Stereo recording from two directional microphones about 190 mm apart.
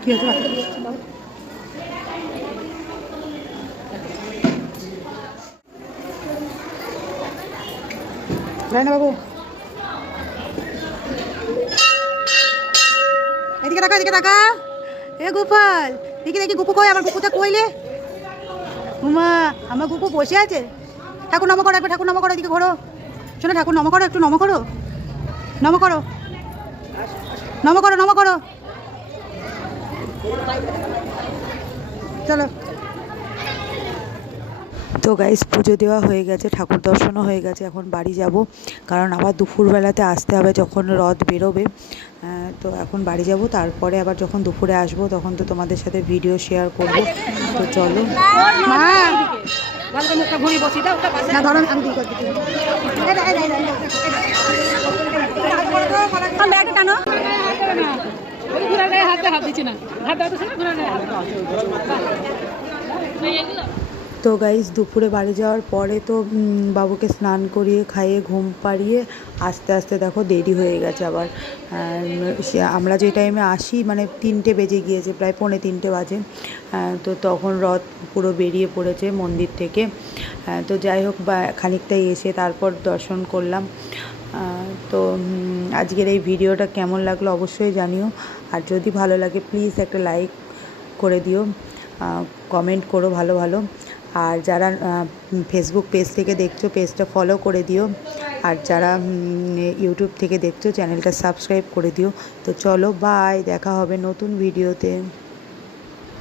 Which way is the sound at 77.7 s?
20° left (ahead or behind).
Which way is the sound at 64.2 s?
25° left (ahead or behind).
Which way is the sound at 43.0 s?
50° left (ahead or behind).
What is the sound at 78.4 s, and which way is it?
Speech, 5° left (ahead or behind).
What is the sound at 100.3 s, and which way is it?
Speech, 45° left (ahead or behind).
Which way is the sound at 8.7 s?
15° right (ahead or behind).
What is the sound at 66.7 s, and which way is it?
A woman's voice, 40° left (ahead or behind).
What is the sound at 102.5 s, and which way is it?
Speech, 40° left (ahead or behind).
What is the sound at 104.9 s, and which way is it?
Speech, 35° left (ahead or behind).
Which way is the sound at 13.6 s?
5° right (ahead or behind).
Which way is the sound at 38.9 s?
60° left (ahead or behind).